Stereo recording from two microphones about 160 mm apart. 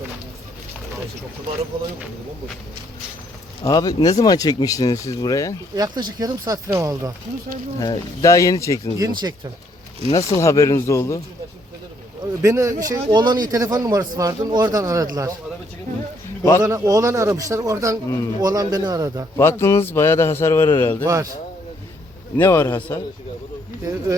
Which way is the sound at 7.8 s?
20° left (ahead or behind).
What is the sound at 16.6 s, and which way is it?
A man's voice, 20° right (ahead or behind).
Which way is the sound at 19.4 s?
15° left (ahead or behind).